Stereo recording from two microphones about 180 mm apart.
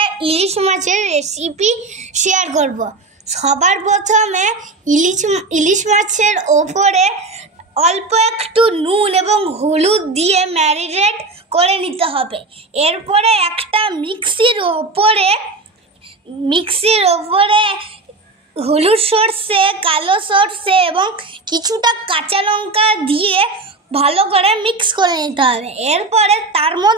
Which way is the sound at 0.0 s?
30° right (ahead or behind).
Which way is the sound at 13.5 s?
30° right (ahead or behind).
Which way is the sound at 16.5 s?
30° right (ahead or behind).